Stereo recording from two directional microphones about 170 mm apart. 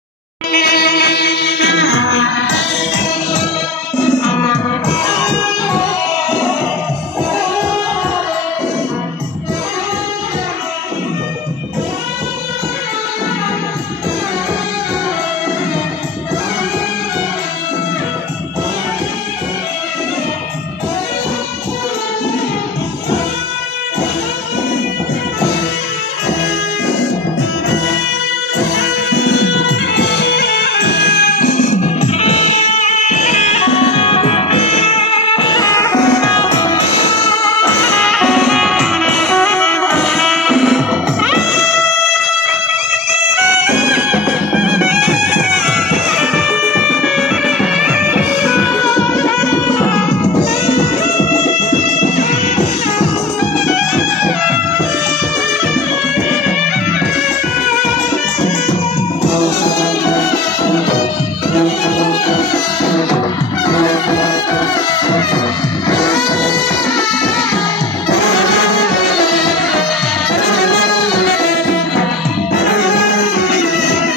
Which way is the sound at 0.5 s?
70° left (ahead or behind).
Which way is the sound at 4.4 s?
25° left (ahead or behind).